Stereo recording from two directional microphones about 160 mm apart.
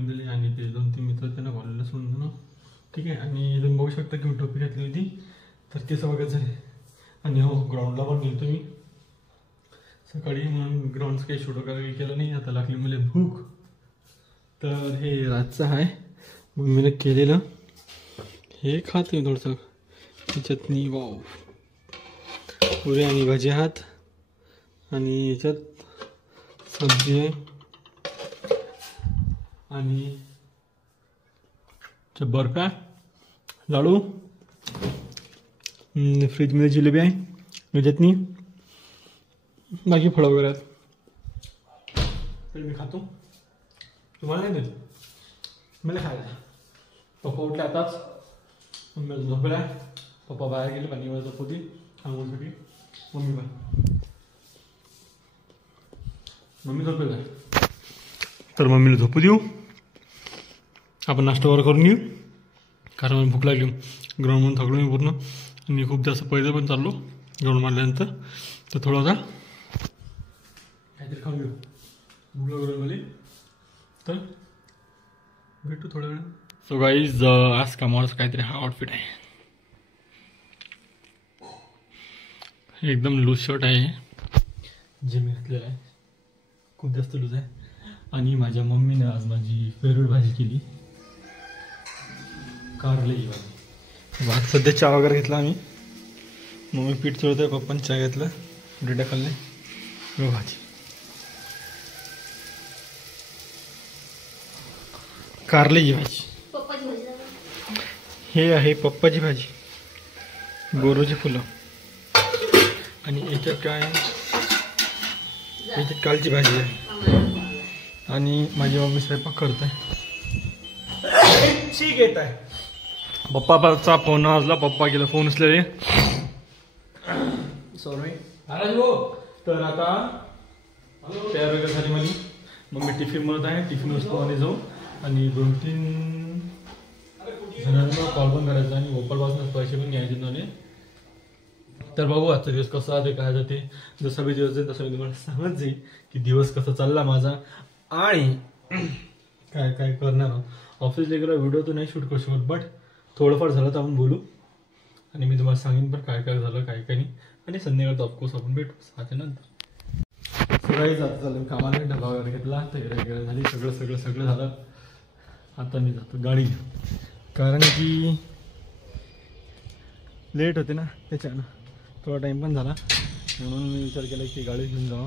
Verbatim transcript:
आणि ते दोन तीन मित्र त्यांना कॉलेजला सोडून ना ठीक आहे. आणि तुम्ही बघू शकता की मी टोपी घातली होती तर केस वगैरे झाले. आणि हो ग्राउंडला पण गेलो तुम्ही सकाळी म्हणून ग्राउंडचं काही शूट वगैरे केलं नाही. आता लागली मला भूक तर हे रातचं आहे मग मी केलेलं हे खाते थोडंसं चटणी वाव पुरे आणि भाजी आहात आणि याच्यात सब्जी आहे आणि बर्फी आहे लाडू फ्रीजमध्ये जिलेबी आहे चटणी बाकी फळं वगैरे आहेत तर मी खातो. तुम्हाला नाही देतो मला खायला. पप्पा उठले आताच मम्मी झोपला आहे. पप्पा बाहेर गेले पाणीवर झोपवती आंघोळीसाठी. मम्मी बाय मम्मी झोपेल आहे तर मम्मीला झोपू देऊ आपण नाश्ता वगैरे करून येऊ कारण मला भूक लागली. ग्राउंडमध्ये थकलो मी पूर्ण आणि खूप जास्त पैदल पण चाललो ग्राउंड मारल्यानंतर तर थोडासा काहीतरी खाऊन घेऊ भूक लागली मला तर भेटू थोड्या वेळ. सो गाईज आज कामावरचं काहीतरी हा आउटफिट आहे एकदम लूज शर्ट आहे जे मी घातलेलं आहे खूप जास्त लूज आहे. आणि माझ्या मम्मीने आज माझी फेवरेट भाजी केली कारली भाजी. आज सध्या चहा वगैरे घेतला आम्ही मम्मी पीठ चोळत आहे पप्पाने चहा घेतला डेटा खाल्ले भाजी कारल्याची भाजी. हे आहे पप्पाची भाजी बोरोची फुलं आणि याच्यात काय याच्यात कालची भाजी आहे आणि माझी मम्मी स्वयंपाक करत आहे ठीक येत आहे. पप्पाचा फोन वाजला पप्पा गेला फोन उचलेले सॉरी तर आता तयार वगैरे झाली माझी मम्मी टिफिन बनवत आहे. टिफिन वस्तू आणि जाऊ आणि दोन तीन जणांना कॉल पण करायचा आणि भोपाळपासूनच पैसे पण घ्यायचे नव्हते तर बघू आजचा दिवस कसा आहे काय जाते. जसा बी दिवस जाईल तसा मी तुम्हाला सांगत जाईल की दिवस कसा चालला माझा आणि काय काय करणार. ऑफिस लेकर व्हिडिओ तर नाही शूट करू शकत बट थोडंफार झालं तर आपण बोलू आणि मी तुम्हाला सांगेन पण काय काय झालं काय काय नाही. आणि संध्याकाळचं ऑफकोर्स आपण भेटू सहाच्या नंतर. सगळंही जातं झालं कामाला डबा वगैरे घेतला तयारी वगैरे झाली सगळं सगळं सगळं झालं. आता मी जातो गाडी कारण की लेट होते ना त्याच्यानं थोडा टाईम पण झाला म्हणून मी विचार केला की गाडी घेऊन जावं.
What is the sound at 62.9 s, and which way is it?
Speech, 35° left (ahead or behind).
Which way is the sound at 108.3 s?
5° left (ahead or behind).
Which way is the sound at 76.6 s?
35° left (ahead or behind).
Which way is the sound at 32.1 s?
5° right (ahead or behind).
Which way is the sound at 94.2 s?
5° left (ahead or behind).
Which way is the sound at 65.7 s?
35° left (ahead or behind).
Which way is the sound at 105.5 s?
25° left (ahead or behind).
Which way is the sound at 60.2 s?
30° left (ahead or behind).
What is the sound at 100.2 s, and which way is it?
Speech, 10° left (ahead or behind).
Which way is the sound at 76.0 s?
15° left (ahead or behind).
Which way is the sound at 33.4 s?
10° right (ahead or behind).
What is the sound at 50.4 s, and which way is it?
Speech, 20° left (ahead or behind).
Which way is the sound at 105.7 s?
40° left (ahead or behind).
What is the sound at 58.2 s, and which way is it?
Speech, 20° left (ahead or behind).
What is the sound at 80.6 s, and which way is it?
Biting, 40° left (ahead or behind).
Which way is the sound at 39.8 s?
35° right (ahead or behind).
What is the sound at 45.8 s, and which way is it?
Speech, 25° left (ahead or behind).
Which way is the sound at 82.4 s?
30° left (ahead or behind).